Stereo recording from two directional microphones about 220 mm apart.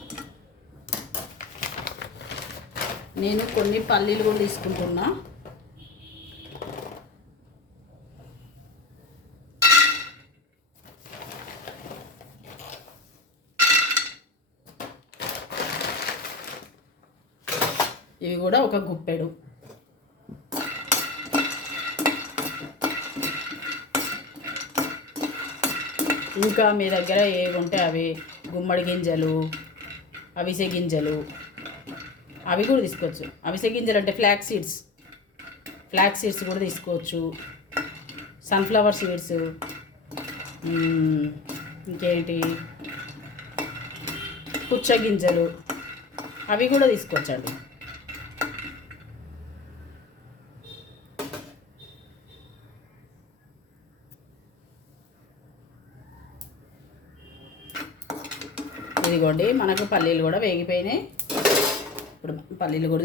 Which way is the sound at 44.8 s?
35° left (ahead or behind).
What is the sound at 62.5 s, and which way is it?
Speech, 45° left (ahead or behind).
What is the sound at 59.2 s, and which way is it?
Speech, 40° left (ahead or behind).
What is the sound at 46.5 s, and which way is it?
Speech, 35° left (ahead or behind).